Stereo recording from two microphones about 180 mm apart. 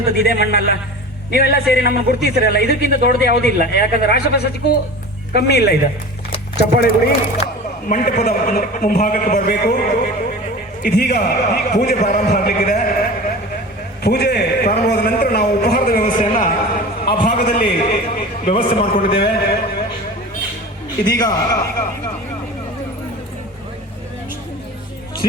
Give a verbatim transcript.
ಇದೇ ಮಣ್ಣಲ್ಲ, ನೀವೆಲ್ಲ ಸೇರಿ ನಮ್ಮ ಗುರುತಿಸ್ರಲ್ಲ, ಇದಕ್ಕಿಂತ ದೊಡ್ಡದು ಯಾವುದಿಲ್ಲ. ಯಾಕಂದ್ರೆ ರಾಷ್ಟ್ರ ಪ್ರಶಸ್ತಿಗೂ ಕಮ್ಮಿ ಇಲ್ಲ. ಇದು ಚಪ್ಪಾಳೆ ಗುಡಿ ಮಂಟಪದ ಮುಂಭಾಗಕ್ಕೆ ಬರಬೇಕು. ಇದೀಗ ಪೂಜೆ ಪ್ರಾರಂಭ ಆಗಲಿಕ್ಕಿದೆ. ಪೂಜೆ ಪ್ರಾರಂಭವಾದ ನಂತರ ನಾವು ಉಪಹಾರದ ವ್ಯವಸ್ಥೆಯನ್ನ ಆ ಭಾಗದಲ್ಲಿ ವ್ಯವಸ್ಥೆ ಮಾಡಿಕೊಂಡಿದ್ದೇವೆ. ಇದೀಗ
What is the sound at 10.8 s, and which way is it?
A man's voice, 65° left (ahead or behind).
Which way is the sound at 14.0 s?
65° left (ahead or behind).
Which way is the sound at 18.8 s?
30° left (ahead or behind).